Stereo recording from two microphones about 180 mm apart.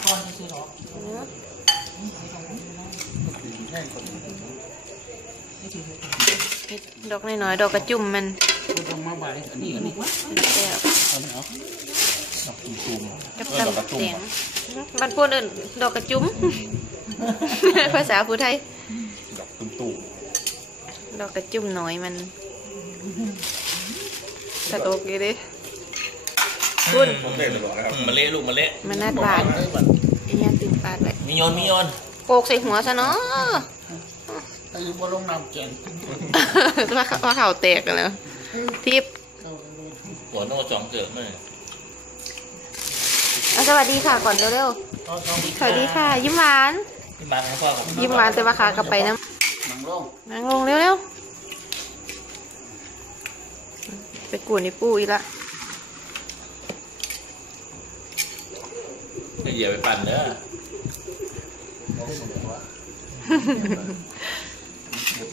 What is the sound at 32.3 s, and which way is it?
Speech, 5° left (ahead or behind).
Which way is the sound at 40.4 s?
65° right (ahead or behind).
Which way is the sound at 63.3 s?
Centre (ahead or behind).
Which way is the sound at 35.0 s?
25° right (ahead or behind).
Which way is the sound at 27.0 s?
90° right.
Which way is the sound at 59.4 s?
90° right.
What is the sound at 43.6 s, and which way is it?
Speech, 10° left (ahead or behind).